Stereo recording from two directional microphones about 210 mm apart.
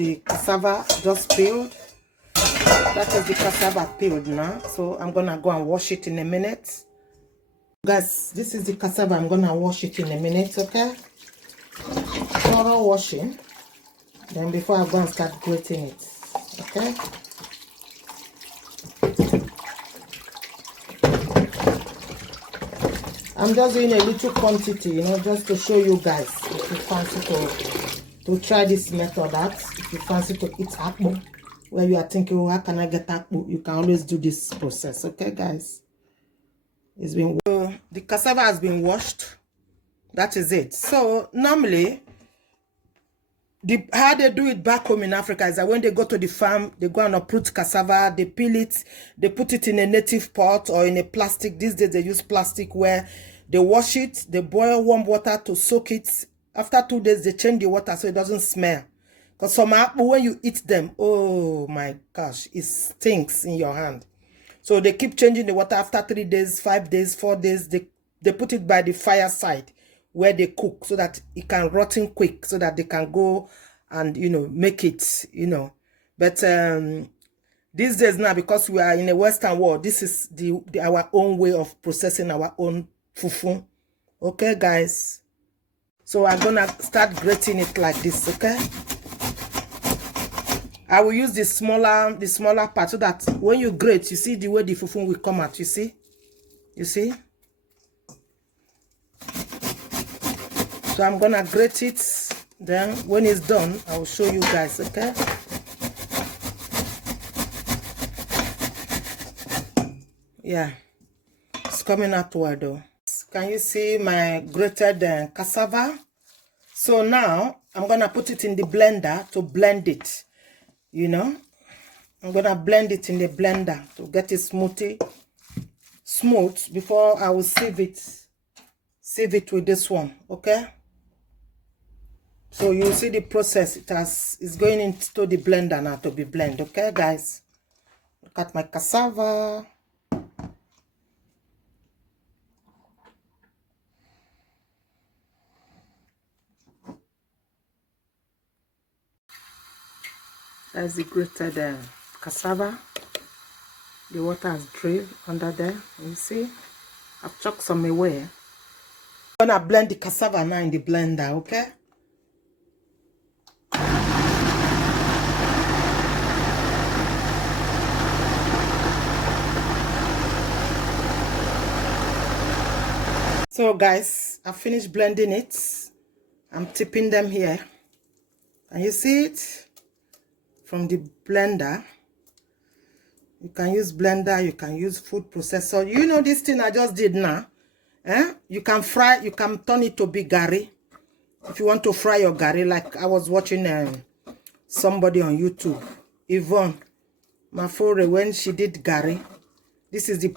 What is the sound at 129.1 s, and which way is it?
Speech, 50° right (ahead or behind).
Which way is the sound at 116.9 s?
40° right (ahead or behind).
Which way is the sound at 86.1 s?
50° right (ahead or behind).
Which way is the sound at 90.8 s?
50° right (ahead or behind).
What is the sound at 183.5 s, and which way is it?
Speech, 45° right (ahead or behind).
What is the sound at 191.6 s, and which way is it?
Speech, 45° right (ahead or behind).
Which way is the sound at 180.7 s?
45° right (ahead or behind).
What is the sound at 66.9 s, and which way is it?
Speech, 40° right (ahead or behind).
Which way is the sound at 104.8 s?
50° right (ahead or behind).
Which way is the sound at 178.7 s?
45° right (ahead or behind).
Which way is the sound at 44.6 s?
50° right (ahead or behind).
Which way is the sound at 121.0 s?
40° right (ahead or behind).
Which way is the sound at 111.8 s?
45° right (ahead or behind).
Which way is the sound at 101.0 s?
55° right (ahead or behind).